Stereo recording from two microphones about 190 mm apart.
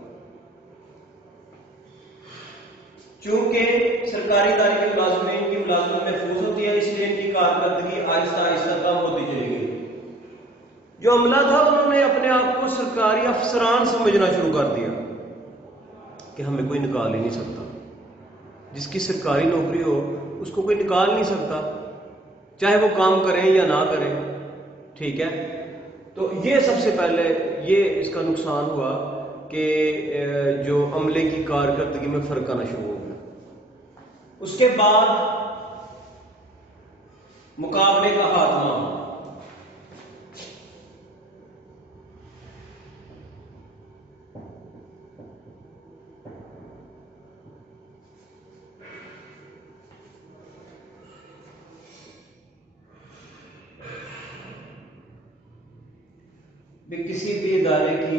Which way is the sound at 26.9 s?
5° left (ahead or behind).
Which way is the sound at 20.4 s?
5° left (ahead or behind).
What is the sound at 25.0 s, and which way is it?
A man's voice, 5° left (ahead or behind).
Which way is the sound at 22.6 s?
5° left (ahead or behind).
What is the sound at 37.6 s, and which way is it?
A man's voice, 50° left (ahead or behind).